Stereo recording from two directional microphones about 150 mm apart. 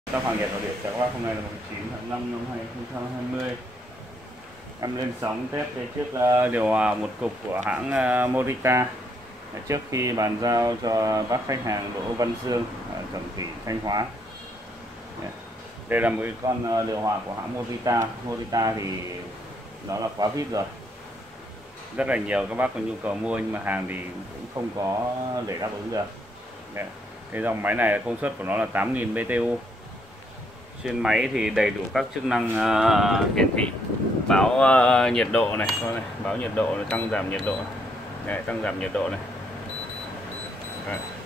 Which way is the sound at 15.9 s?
10° right (ahead or behind).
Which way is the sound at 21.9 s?
10° right (ahead or behind).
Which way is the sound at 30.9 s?
5° right (ahead or behind).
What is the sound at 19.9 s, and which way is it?
Speech, 25° right (ahead or behind).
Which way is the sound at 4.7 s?
25° right (ahead or behind).